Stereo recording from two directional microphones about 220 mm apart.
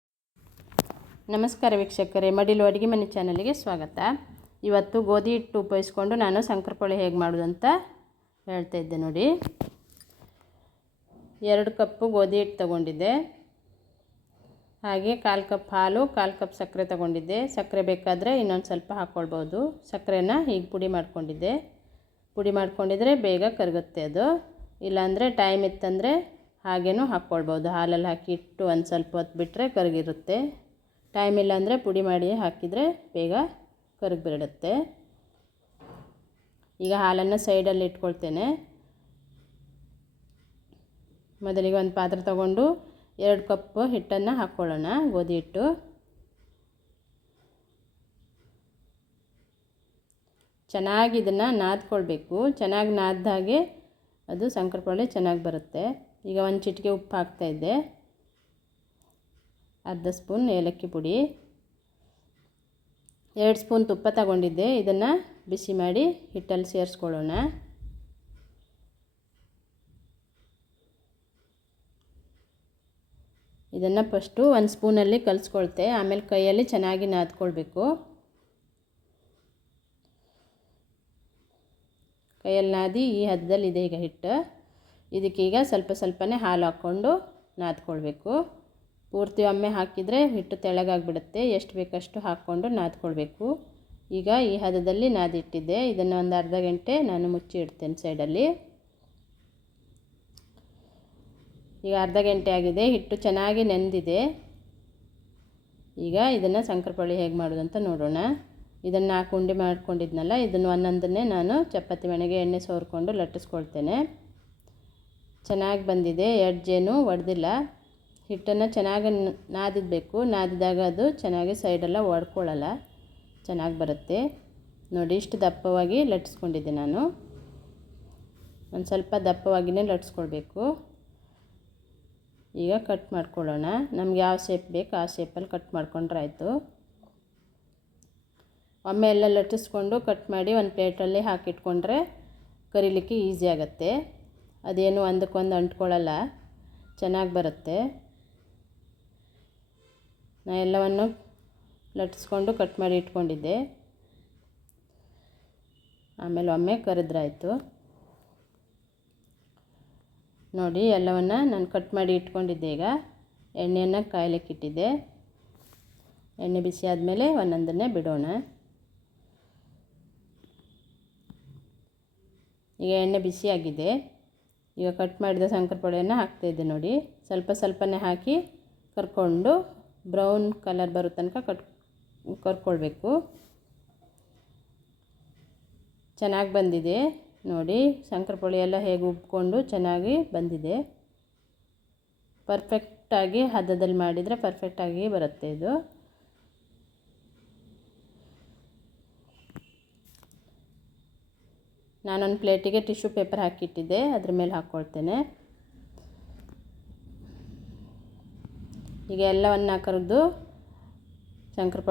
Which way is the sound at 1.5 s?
Centre (ahead or behind).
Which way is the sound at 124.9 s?
5° right (ahead or behind).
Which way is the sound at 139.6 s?
5° right (ahead or behind).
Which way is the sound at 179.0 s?
10° right (ahead or behind).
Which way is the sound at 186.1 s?
20° right (ahead or behind).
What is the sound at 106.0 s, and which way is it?
A woman's voice, centre (ahead or behind).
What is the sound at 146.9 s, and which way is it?
A woman's voice, 20° right (ahead or behind).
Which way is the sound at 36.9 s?
5° right (ahead or behind).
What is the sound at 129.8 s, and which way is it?
Speech, 25° right (ahead or behind).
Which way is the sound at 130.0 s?
15° right (ahead or behind).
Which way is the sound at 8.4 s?
5° right (ahead or behind).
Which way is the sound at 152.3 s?
5° right (ahead or behind).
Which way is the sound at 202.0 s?
25° right (ahead or behind).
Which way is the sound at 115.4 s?
Centre (ahead or behind).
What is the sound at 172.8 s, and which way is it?
A woman's voice, 5° right (ahead or behind).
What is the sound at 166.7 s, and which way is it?
A woman's voice, 20° right (ahead or behind).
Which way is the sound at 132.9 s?
5° right (ahead or behind).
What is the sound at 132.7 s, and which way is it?
Speech, 20° right (ahead or behind).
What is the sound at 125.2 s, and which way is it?
Speech, 20° right (ahead or behind).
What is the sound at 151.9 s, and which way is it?
A woman's voice, 20° right (ahead or behind).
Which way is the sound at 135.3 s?
25° right (ahead or behind).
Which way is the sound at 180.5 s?
25° right (ahead or behind).